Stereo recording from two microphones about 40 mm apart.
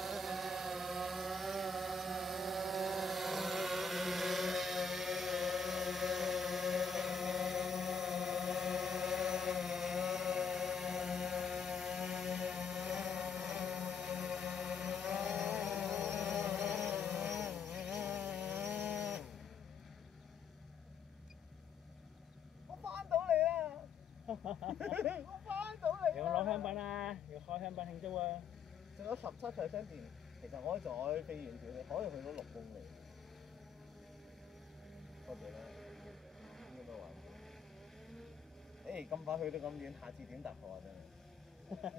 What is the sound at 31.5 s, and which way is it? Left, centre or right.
Speech, centre.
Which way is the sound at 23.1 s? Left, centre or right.
Right.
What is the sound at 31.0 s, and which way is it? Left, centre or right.
Speech, centre.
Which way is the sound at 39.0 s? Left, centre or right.
Centre.